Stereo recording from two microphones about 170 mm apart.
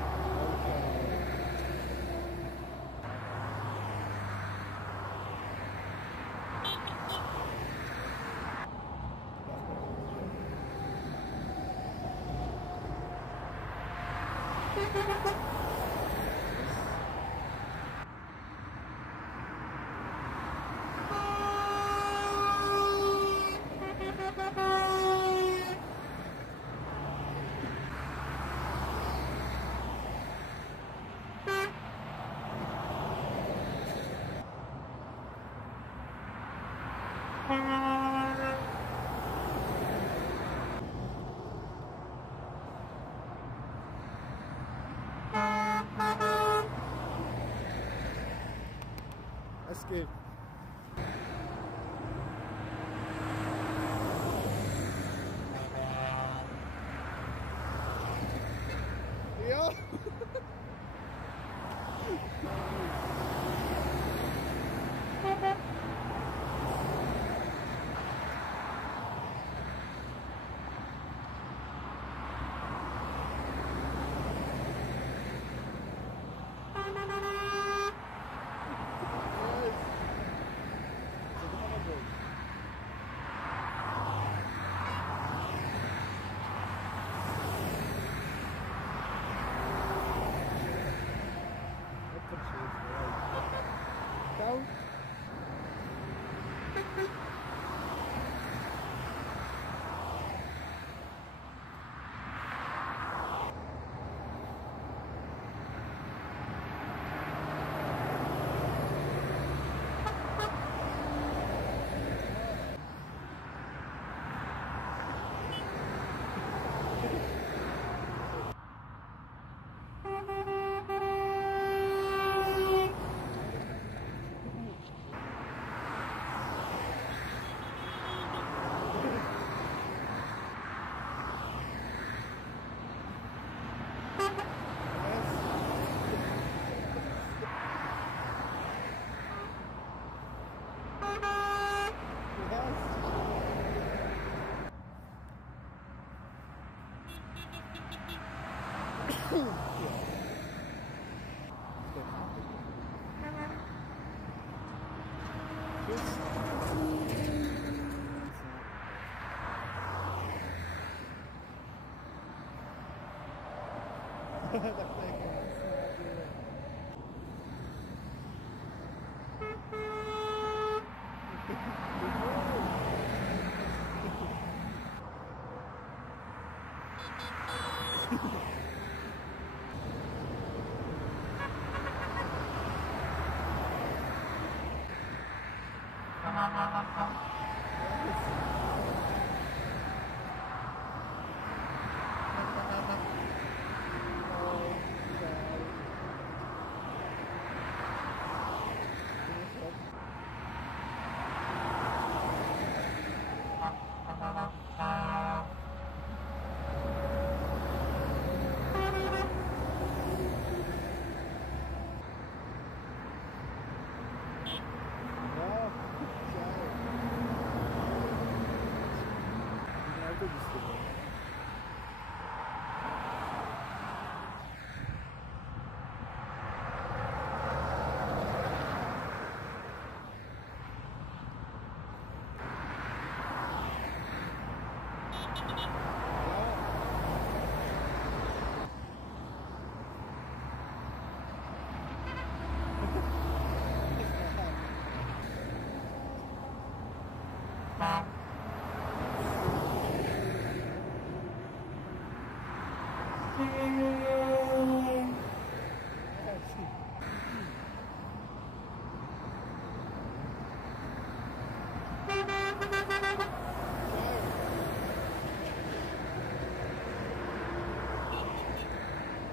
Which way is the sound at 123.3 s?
85° left.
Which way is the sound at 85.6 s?
85° left.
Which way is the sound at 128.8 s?
40° left (ahead or behind).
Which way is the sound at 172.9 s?
85° left.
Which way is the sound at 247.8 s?
10° right (ahead or behind).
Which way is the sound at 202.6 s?
90° left.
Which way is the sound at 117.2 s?
90° left.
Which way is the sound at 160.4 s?
85° left.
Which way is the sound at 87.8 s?
90° left.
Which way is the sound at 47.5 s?
90° left.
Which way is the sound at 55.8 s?
40° left (ahead or behind).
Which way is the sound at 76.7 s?
10° right (ahead or behind).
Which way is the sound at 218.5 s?
85° left.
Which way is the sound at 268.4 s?
85° left.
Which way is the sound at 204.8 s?
10° right (ahead or behind).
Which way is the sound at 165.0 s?
55° left (ahead or behind).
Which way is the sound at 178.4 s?
65° left (ahead or behind).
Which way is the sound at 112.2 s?
75° left (ahead or behind).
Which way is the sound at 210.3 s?
85° left.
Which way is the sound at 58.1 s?
65° left (ahead or behind).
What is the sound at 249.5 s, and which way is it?
Vehicle, 25° left (ahead or behind).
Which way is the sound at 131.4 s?
40° left (ahead or behind).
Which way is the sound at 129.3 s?
90° left.